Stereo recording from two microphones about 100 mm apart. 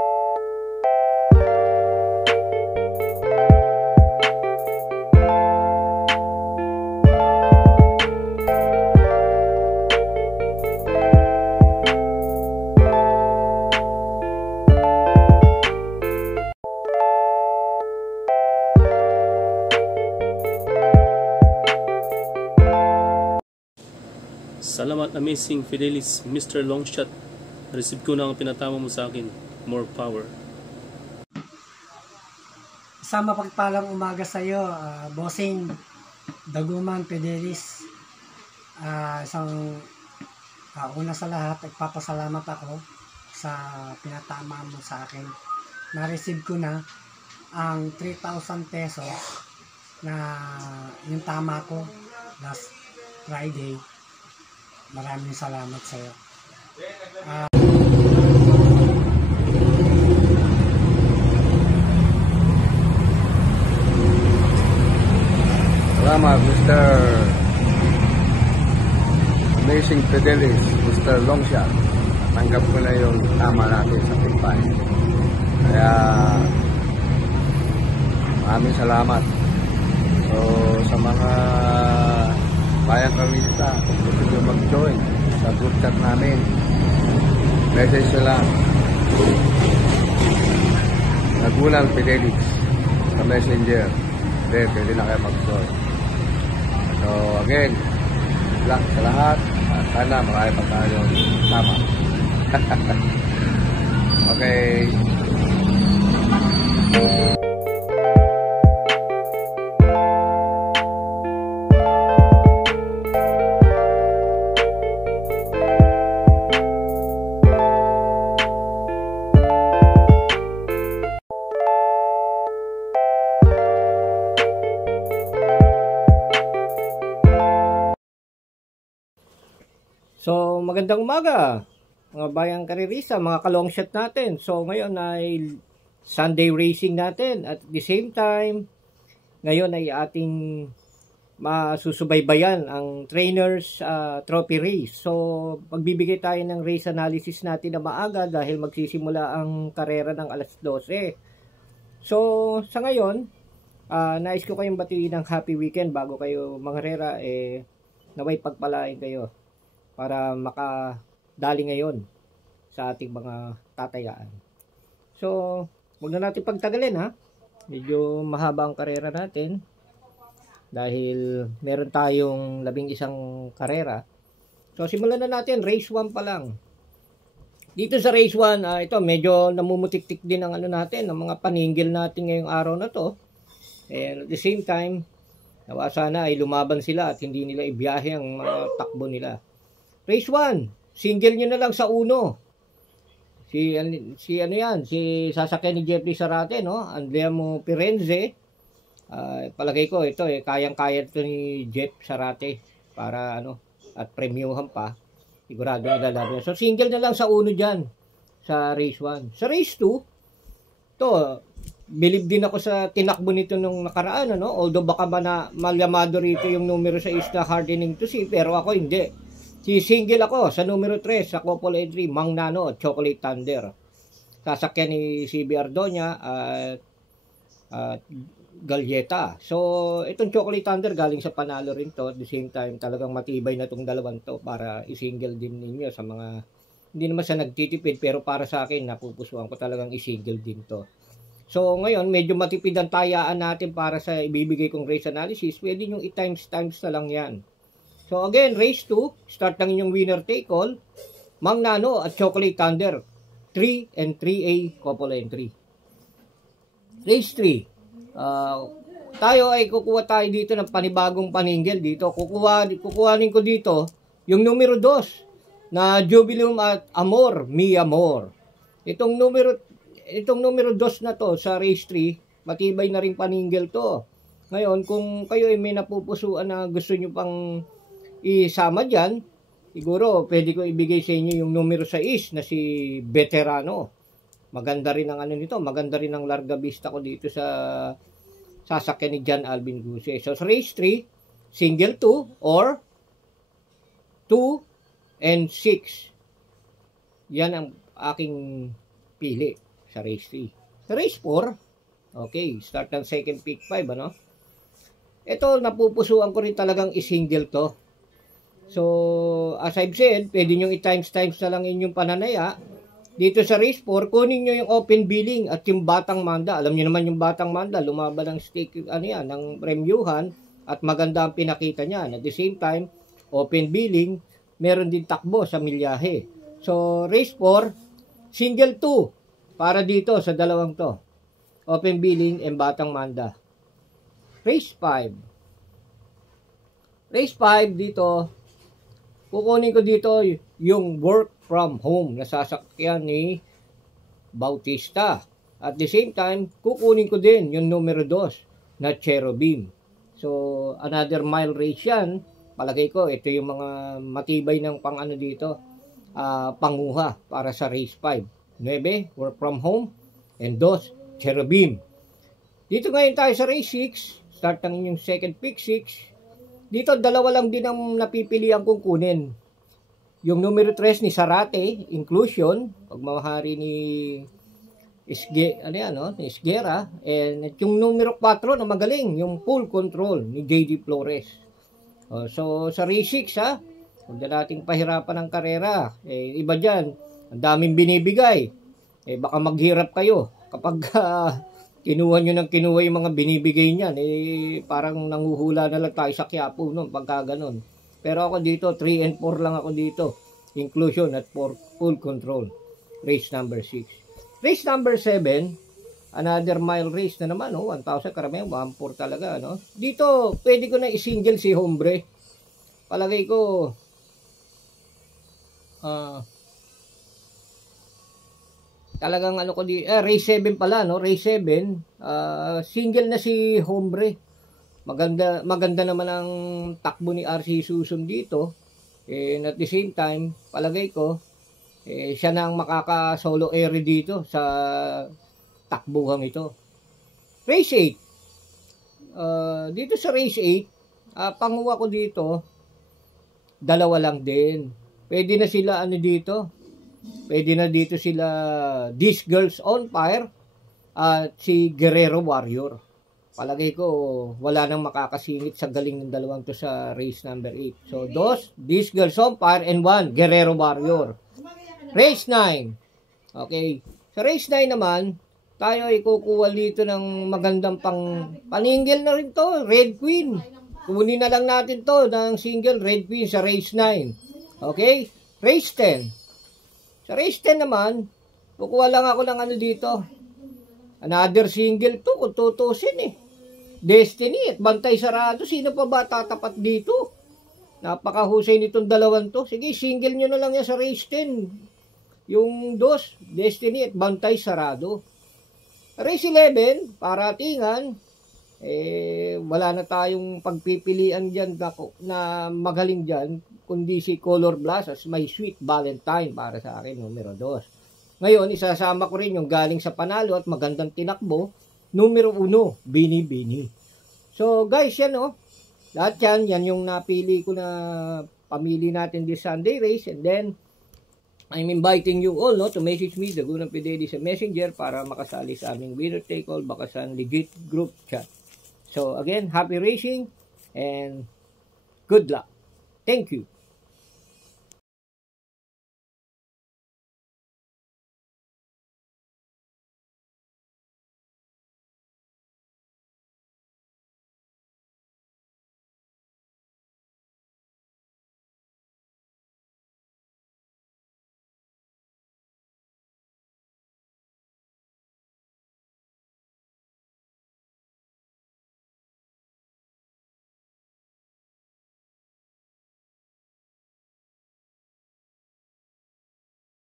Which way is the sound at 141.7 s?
25° left (ahead or behind).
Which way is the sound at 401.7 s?
40° left (ahead or behind).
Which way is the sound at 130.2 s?
20° left (ahead or behind).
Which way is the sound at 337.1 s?
45° left (ahead or behind).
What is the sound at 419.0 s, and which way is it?
Speech, 35° left (ahead or behind).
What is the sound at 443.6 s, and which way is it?
Speech, 35° left (ahead or behind).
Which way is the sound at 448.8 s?
35° left (ahead or behind).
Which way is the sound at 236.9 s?
40° left (ahead or behind).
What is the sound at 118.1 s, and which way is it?
Music, centre (ahead or behind).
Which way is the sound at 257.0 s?
40° left (ahead or behind).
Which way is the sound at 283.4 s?
35° left (ahead or behind).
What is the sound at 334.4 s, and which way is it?
Speech, 40° left (ahead or behind).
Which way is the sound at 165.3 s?
25° left (ahead or behind).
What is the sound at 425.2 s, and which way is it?
Speech, 35° left (ahead or behind).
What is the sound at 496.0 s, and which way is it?
Speech, 40° left (ahead or behind).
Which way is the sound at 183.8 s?
25° left (ahead or behind).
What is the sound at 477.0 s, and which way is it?
Speech, 40° left (ahead or behind).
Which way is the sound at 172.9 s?
45° left (ahead or behind).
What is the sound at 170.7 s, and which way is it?
Speech, 45° left (ahead or behind).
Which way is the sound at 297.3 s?
35° left (ahead or behind).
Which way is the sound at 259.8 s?
35° left (ahead or behind).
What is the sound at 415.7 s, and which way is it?
Hum, 40° left (ahead or behind).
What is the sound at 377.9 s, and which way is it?
Speech, 40° left (ahead or behind).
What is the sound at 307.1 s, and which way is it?
Speech, 40° left (ahead or behind).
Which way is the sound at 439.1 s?
40° left (ahead or behind).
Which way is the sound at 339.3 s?
45° left (ahead or behind).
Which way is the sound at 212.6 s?
35° left (ahead or behind).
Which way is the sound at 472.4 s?
40° left (ahead or behind).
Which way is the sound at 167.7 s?
40° left (ahead or behind).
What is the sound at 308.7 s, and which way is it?
Speech, 40° left (ahead or behind).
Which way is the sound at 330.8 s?
45° left (ahead or behind).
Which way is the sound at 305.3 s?
35° left (ahead or behind).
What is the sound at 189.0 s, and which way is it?
Speech, 35° left (ahead or behind).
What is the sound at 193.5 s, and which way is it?
Speech, 35° left (ahead or behind).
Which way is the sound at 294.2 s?
40° left (ahead or behind).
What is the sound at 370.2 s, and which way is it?
Speech, 35° left (ahead or behind).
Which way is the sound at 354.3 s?
40° left (ahead or behind).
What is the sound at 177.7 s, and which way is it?
Speech, 40° left (ahead or behind).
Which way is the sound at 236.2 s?
40° left (ahead or behind).